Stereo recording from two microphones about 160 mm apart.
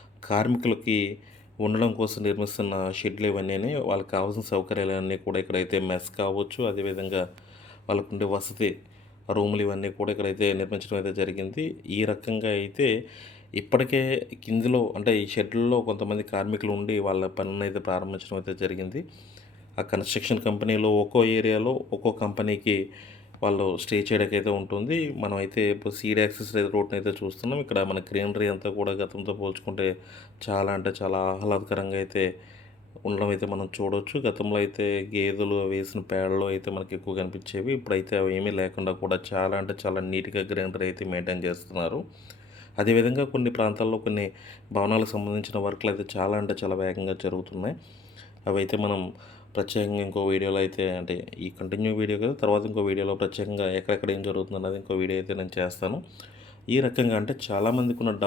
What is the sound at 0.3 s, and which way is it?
Speech, 35° left (ahead or behind).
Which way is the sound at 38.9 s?
35° left (ahead or behind).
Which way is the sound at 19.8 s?
35° left (ahead or behind).